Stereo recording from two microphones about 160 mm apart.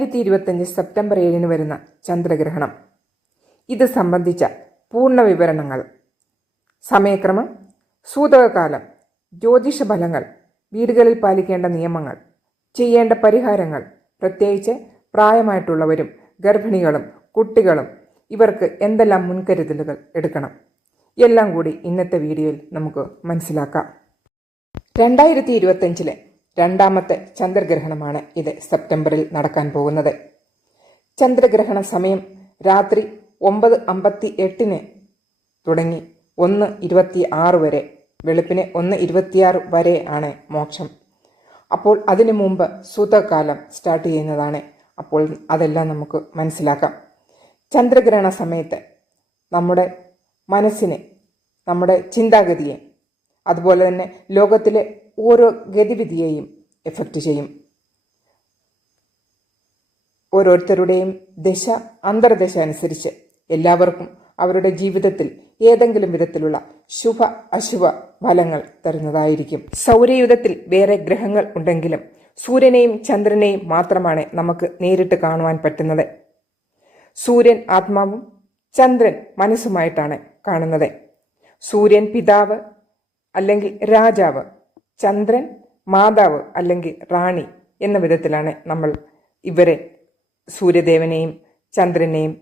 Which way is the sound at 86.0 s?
35° left (ahead or behind).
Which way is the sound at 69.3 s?
30° left (ahead or behind).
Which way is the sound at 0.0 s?
5° left (ahead or behind).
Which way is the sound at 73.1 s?
50° left (ahead or behind).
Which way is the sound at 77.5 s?
40° left (ahead or behind).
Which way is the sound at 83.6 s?
55° left (ahead or behind).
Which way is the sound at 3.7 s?
5° left (ahead or behind).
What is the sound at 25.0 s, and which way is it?
Speech, 25° left (ahead or behind).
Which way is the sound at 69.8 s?
40° left (ahead or behind).